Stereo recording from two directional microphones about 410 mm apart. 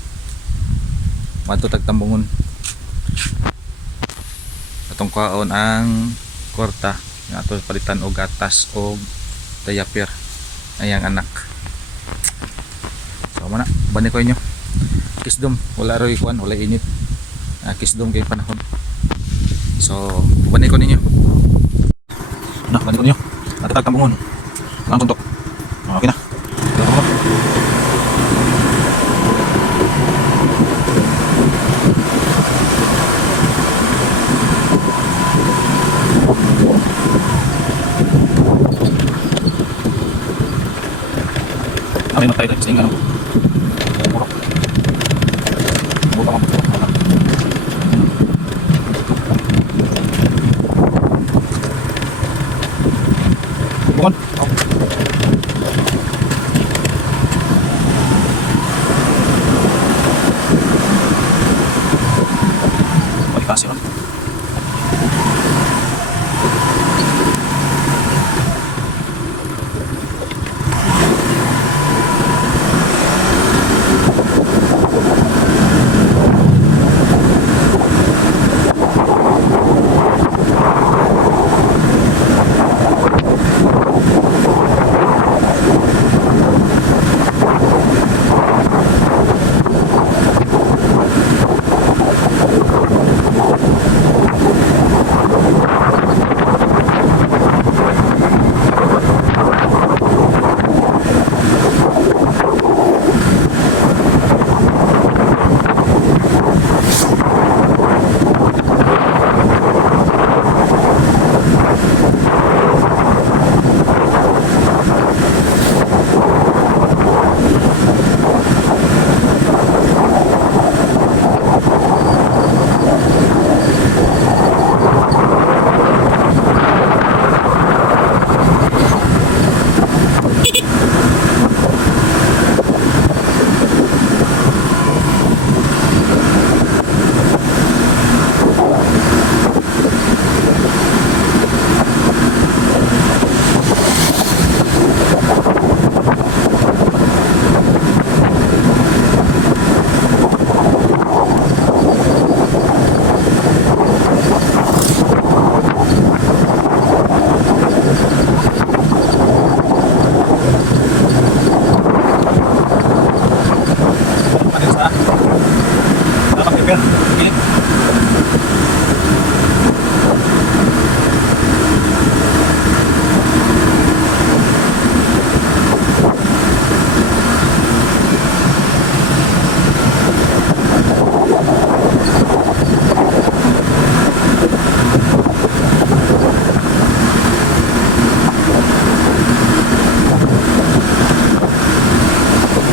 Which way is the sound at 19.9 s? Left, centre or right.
Centre.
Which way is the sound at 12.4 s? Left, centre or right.
Left.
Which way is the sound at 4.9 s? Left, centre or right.
Centre.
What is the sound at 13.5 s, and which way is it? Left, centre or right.
Speech, centre.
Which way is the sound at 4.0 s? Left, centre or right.
Left.